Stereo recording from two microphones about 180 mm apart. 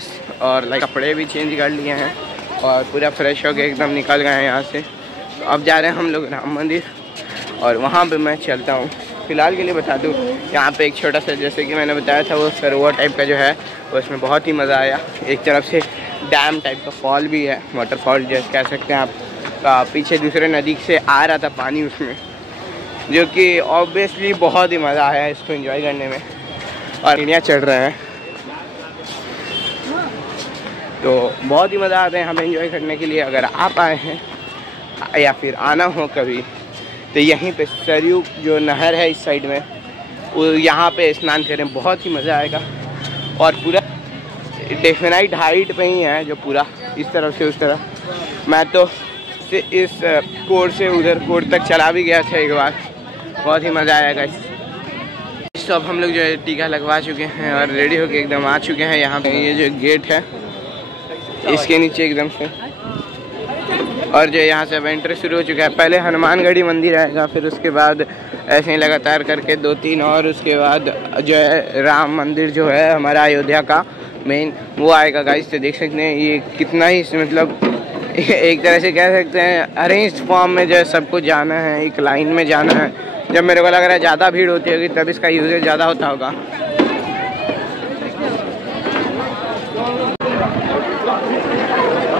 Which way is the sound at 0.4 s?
10° right (ahead or behind).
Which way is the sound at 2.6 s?
25° left (ahead or behind).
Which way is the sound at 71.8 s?
Centre (ahead or behind).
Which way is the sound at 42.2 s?
Centre (ahead or behind).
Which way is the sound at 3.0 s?
5° left (ahead or behind).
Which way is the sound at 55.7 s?
Centre (ahead or behind).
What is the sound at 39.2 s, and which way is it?
Speech, 15° right (ahead or behind).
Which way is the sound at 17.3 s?
Centre (ahead or behind).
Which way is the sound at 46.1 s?
5° left (ahead or behind).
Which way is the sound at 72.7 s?
Centre (ahead or behind).